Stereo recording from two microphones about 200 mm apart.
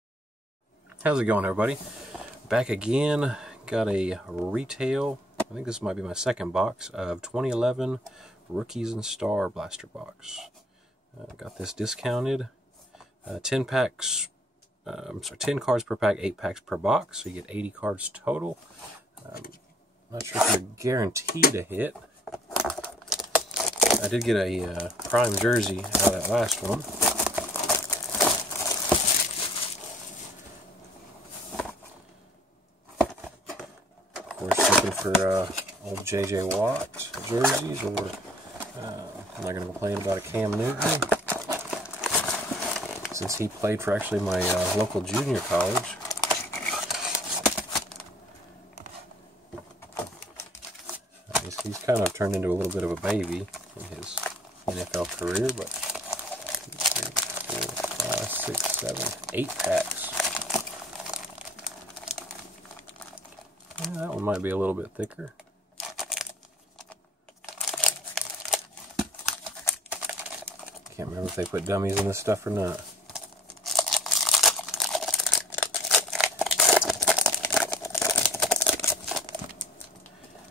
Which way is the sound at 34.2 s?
5° right (ahead or behind).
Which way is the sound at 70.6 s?
10° right (ahead or behind).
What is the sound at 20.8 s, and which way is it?
Speech, 15° right (ahead or behind).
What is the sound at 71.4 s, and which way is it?
Speech, 10° right (ahead or behind).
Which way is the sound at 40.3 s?
15° right (ahead or behind).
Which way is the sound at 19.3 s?
50° left (ahead or behind).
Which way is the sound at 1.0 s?
5° right (ahead or behind).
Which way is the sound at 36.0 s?
15° right (ahead or behind).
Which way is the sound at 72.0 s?
15° right (ahead or behind).